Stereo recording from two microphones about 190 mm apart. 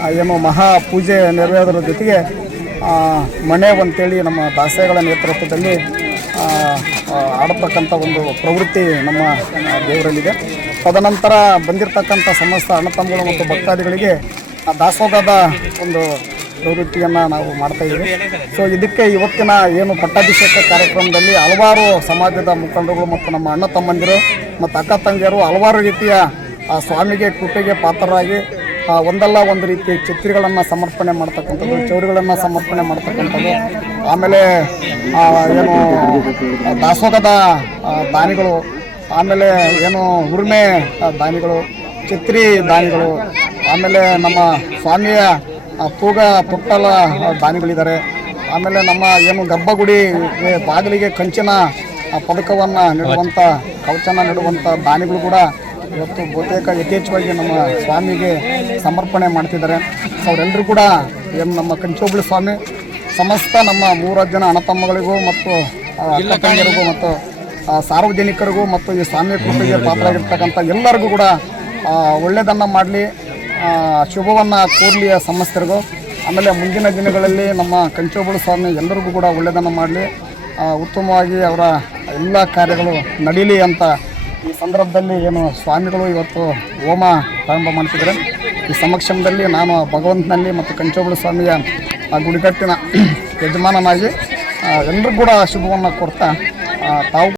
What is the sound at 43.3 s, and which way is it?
Children playing, 55° right (ahead or behind).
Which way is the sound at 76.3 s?
5° right (ahead or behind).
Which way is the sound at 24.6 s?
10° right (ahead or behind).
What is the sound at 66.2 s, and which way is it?
Speech, 40° left (ahead or behind).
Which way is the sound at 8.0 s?
70° right (ahead or behind).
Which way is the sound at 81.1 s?
Centre (ahead or behind).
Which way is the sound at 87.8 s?
60° right (ahead or behind).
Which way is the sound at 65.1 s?
50° right (ahead or behind).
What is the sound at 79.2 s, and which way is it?
Speech, centre (ahead or behind).